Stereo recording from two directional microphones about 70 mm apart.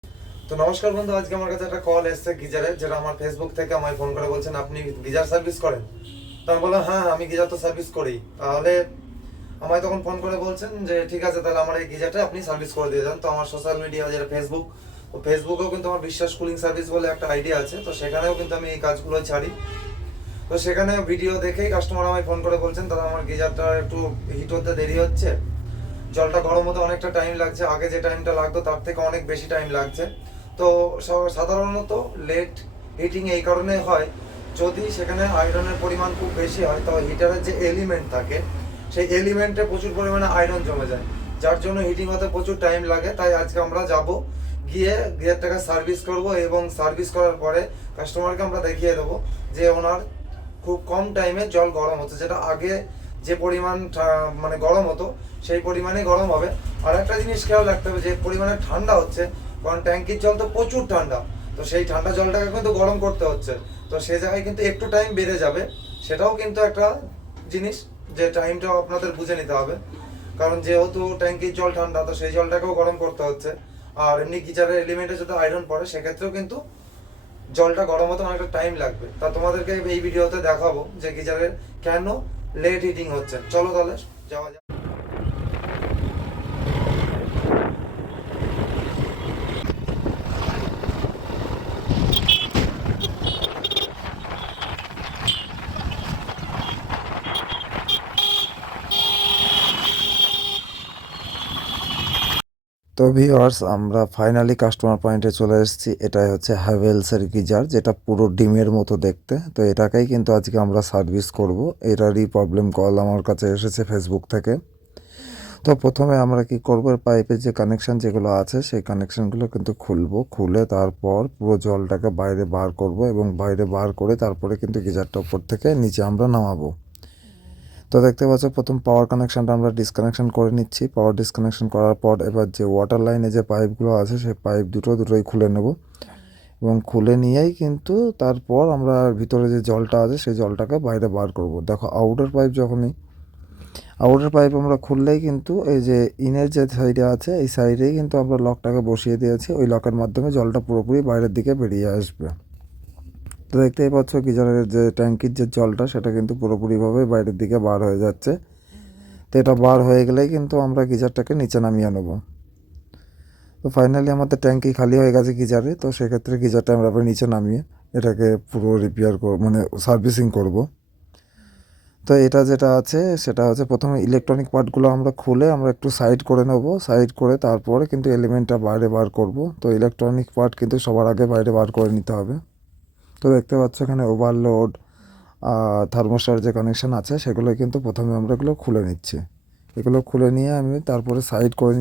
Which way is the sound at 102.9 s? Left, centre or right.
Right.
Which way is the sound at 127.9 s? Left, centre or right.
Right.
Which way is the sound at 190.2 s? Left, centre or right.
Centre.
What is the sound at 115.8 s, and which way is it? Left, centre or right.
Speech, right.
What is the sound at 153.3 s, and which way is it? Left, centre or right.
Speech, right.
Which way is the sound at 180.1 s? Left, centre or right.
Right.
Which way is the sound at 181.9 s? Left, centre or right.
Right.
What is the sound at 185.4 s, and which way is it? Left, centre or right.
Speech, centre.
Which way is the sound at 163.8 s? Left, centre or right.
Right.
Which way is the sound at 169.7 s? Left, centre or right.
Right.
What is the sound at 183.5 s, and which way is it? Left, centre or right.
Speech, right.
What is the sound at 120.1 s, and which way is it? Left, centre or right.
Speech, right.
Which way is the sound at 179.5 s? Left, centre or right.
Right.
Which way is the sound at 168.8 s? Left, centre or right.
Right.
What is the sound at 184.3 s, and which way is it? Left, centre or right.
Speech, centre.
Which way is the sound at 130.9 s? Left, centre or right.
Right.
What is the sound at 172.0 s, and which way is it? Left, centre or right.
Speech, right.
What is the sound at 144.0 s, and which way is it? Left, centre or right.
Speech, right.